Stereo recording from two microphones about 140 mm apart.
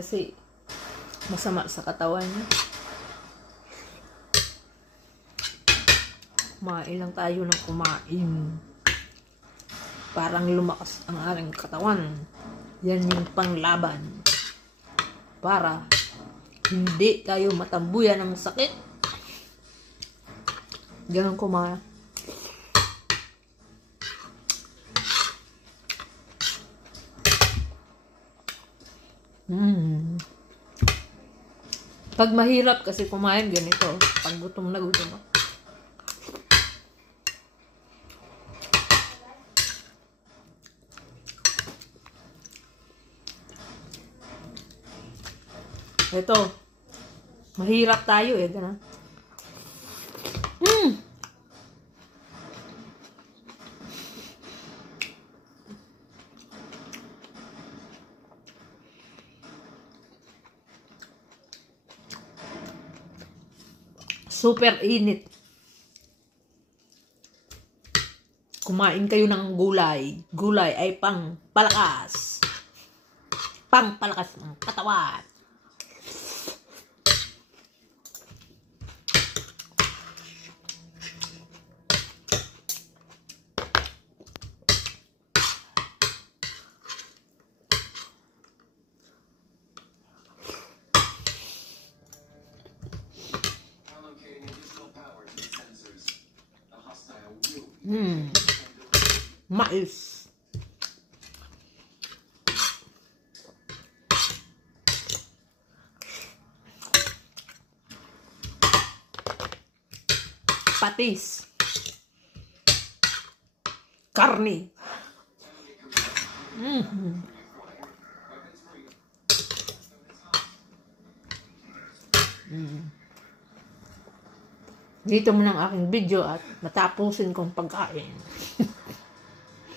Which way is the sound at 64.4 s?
55° right (ahead or behind).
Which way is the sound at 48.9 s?
15° right (ahead or behind).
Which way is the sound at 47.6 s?
50° right (ahead or behind).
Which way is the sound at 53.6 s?
25° right (ahead or behind).